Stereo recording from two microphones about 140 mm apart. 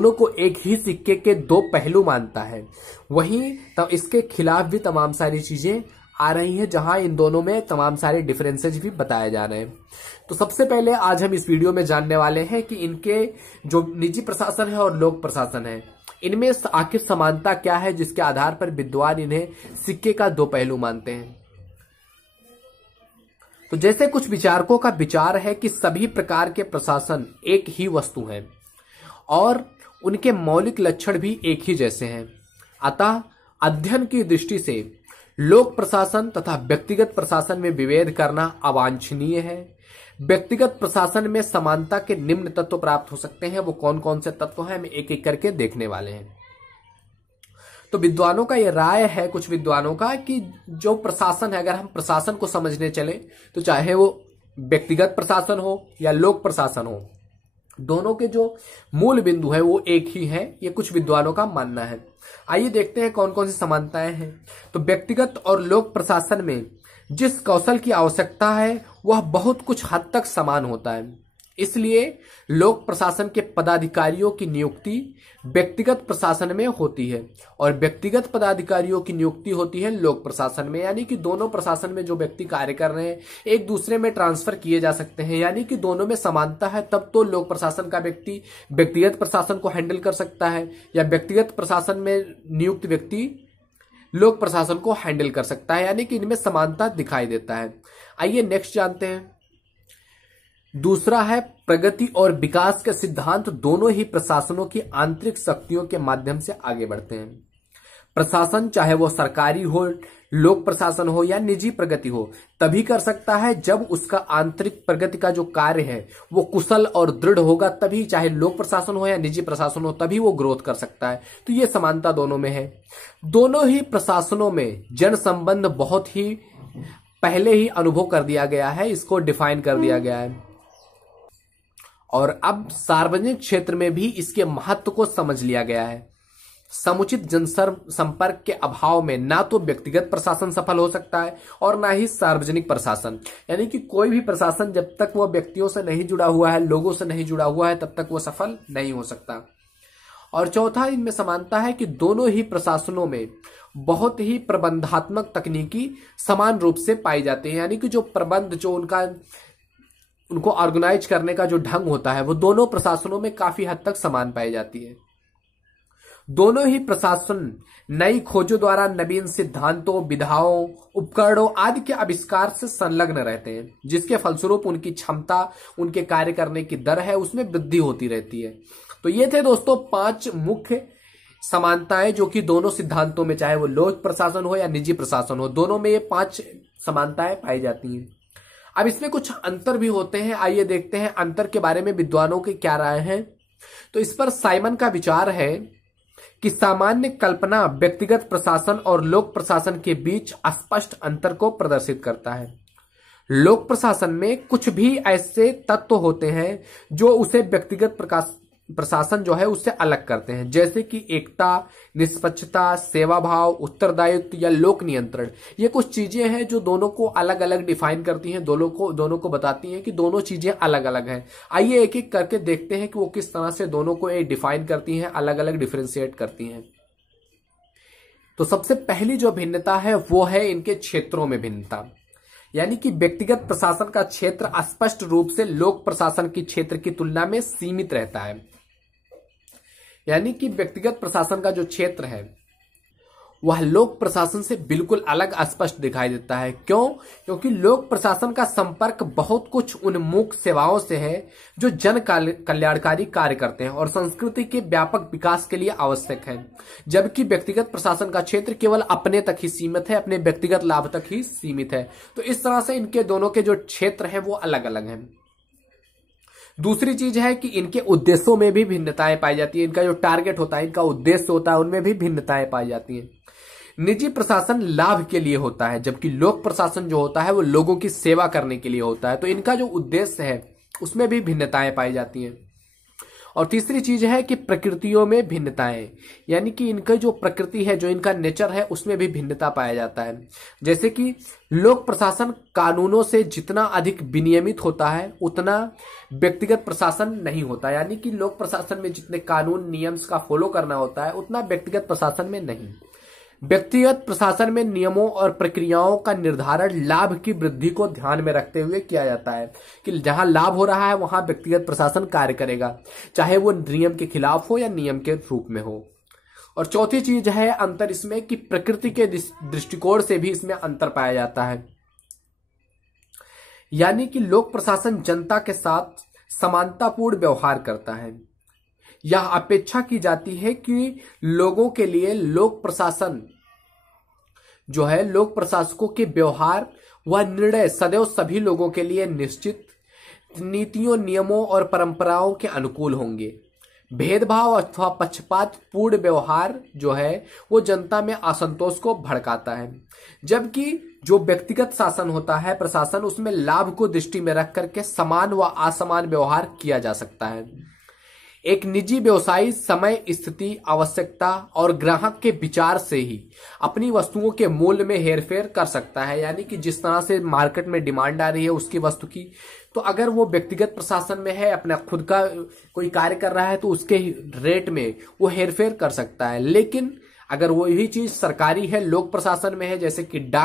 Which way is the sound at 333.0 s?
Centre (ahead or behind).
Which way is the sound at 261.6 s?
5° right (ahead or behind).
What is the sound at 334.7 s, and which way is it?
Speech, centre (ahead or behind).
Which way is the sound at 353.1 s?
Centre (ahead or behind).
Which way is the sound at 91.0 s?
10° left (ahead or behind).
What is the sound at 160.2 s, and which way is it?
Speech, 10° left (ahead or behind).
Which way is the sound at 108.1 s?
10° left (ahead or behind).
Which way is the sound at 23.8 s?
10° left (ahead or behind).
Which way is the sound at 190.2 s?
Centre (ahead or behind).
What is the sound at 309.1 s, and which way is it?
Speech, 15° right (ahead or behind).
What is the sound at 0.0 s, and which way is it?
Speech, 20° left (ahead or behind).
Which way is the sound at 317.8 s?
Centre (ahead or behind).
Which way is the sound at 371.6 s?
10° right (ahead or behind).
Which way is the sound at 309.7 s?
Centre (ahead or behind).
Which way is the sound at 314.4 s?
Centre (ahead or behind).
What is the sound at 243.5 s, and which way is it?
Speech, 5° left (ahead or behind).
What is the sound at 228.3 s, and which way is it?
Speech, 15° left (ahead or behind).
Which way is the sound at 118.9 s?
5° left (ahead or behind).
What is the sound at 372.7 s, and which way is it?
A woman's voice, 20° left (ahead or behind).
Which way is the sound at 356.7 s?
Centre (ahead or behind).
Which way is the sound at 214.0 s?
Centre (ahead or behind).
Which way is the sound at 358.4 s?
Centre (ahead or behind).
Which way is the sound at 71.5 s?
Centre (ahead or behind).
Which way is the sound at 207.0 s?
15° left (ahead or behind).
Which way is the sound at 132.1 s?
10° left (ahead or behind).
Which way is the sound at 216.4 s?
15° left (ahead or behind).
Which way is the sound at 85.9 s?
Centre (ahead or behind).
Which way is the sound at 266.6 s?
5° left (ahead or behind).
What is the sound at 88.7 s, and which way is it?
Speech, 10° right (ahead or behind).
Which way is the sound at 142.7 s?
Centre (ahead or behind).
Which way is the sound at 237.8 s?
5° left (ahead or behind).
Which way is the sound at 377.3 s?
10° left (ahead or behind).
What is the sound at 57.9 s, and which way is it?
Speech, 30° left (ahead or behind).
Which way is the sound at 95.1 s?
5° left (ahead or behind).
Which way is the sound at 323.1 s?
10° left (ahead or behind).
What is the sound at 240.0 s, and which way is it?
Speech, 5° right (ahead or behind).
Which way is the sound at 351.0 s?
20° left (ahead or behind).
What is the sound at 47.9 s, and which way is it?
Speech, 5° left (ahead or behind).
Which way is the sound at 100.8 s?
5° left (ahead or behind).